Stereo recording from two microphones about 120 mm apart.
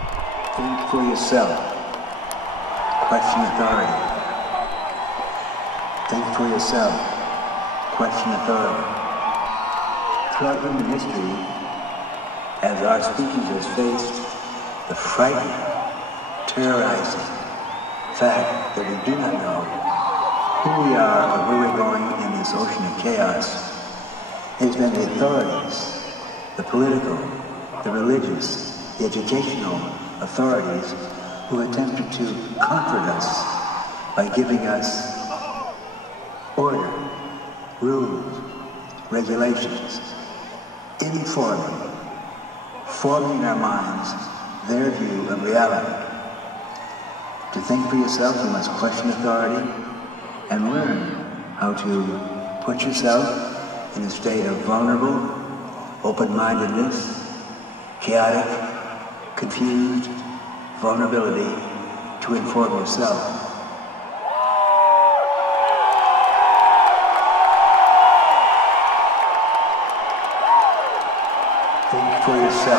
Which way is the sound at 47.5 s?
25° right (ahead or behind).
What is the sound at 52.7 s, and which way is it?
A man's voice, 30° right (ahead or behind).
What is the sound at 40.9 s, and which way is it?
Speech, 30° right (ahead or behind).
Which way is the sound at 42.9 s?
25° right (ahead or behind).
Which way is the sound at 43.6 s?
25° right (ahead or behind).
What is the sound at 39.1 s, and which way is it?
Speech, 25° right (ahead or behind).